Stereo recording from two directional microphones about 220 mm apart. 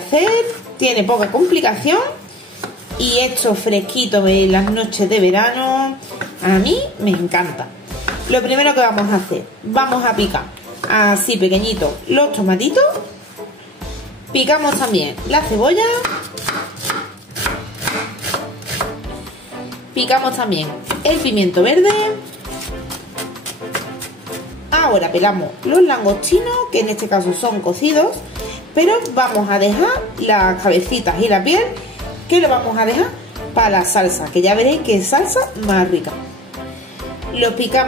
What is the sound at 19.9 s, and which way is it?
A woman's voice, 25° left (ahead or behind).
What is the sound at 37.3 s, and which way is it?
A woman's voice, 30° left (ahead or behind).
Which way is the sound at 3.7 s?
25° left (ahead or behind).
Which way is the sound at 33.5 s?
30° left (ahead or behind).